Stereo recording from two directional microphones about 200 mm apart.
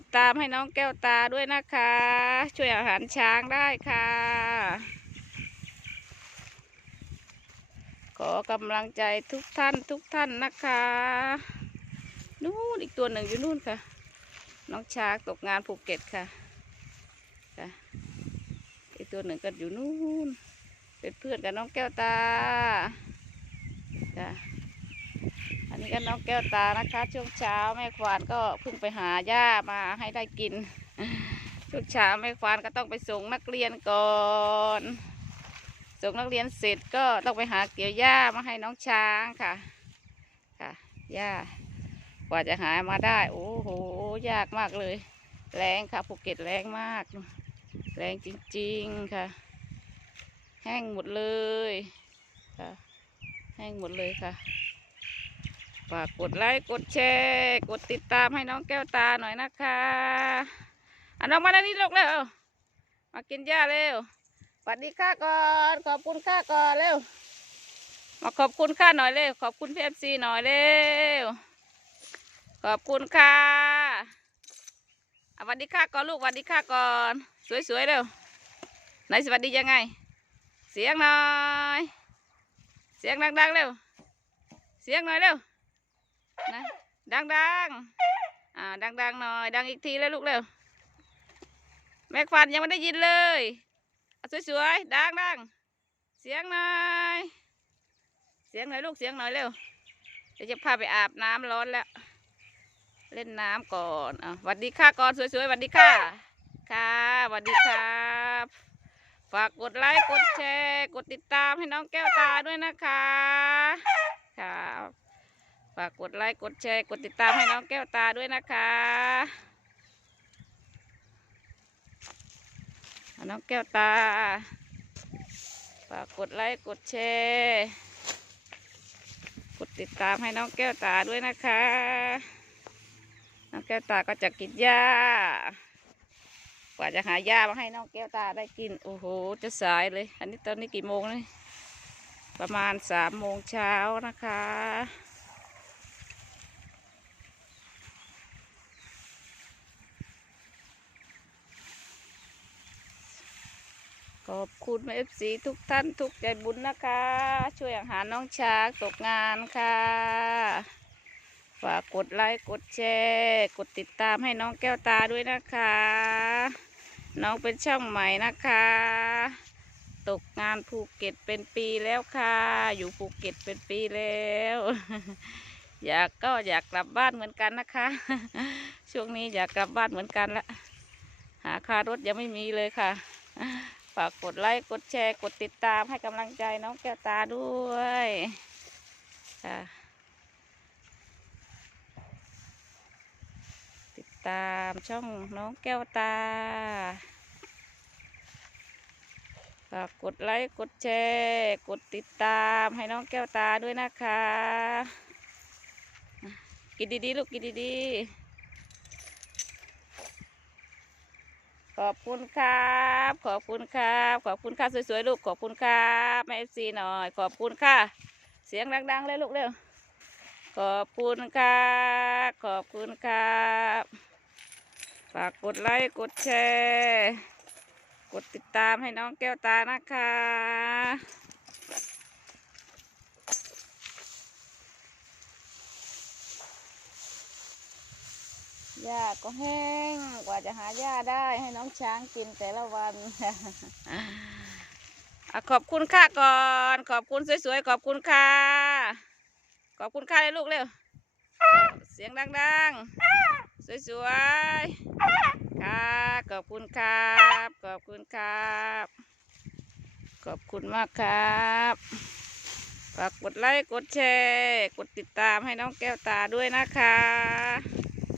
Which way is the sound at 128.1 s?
25° right (ahead or behind).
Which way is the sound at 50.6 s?
Centre (ahead or behind).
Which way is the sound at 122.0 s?
10° right (ahead or behind).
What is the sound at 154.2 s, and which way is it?
Speech, 5° left (ahead or behind).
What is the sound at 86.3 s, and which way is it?
Speech, 5° right (ahead or behind).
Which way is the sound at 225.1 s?
5° left (ahead or behind).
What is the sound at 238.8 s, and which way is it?
Speech, 15° right (ahead or behind).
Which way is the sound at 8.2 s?
5° left (ahead or behind).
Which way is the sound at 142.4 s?
Centre (ahead or behind).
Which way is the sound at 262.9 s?
5° left (ahead or behind).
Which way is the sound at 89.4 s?
Centre (ahead or behind).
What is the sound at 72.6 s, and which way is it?
Speech, centre (ahead or behind).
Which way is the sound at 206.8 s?
Centre (ahead or behind).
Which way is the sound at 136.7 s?
Centre (ahead or behind).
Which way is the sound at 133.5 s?
5° left (ahead or behind).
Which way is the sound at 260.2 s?
5° left (ahead or behind).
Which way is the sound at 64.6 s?
15° right (ahead or behind).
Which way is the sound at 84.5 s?
Centre (ahead or behind).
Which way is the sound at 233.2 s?
5° left (ahead or behind).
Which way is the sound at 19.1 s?
5° left (ahead or behind).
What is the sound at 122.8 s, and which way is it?
Speech, centre (ahead or behind).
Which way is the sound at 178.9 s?
Centre (ahead or behind).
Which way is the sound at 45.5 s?
Centre (ahead or behind).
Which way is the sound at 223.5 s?
Centre (ahead or behind).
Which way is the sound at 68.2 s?
5° right (ahead or behind).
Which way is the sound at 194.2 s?
Centre (ahead or behind).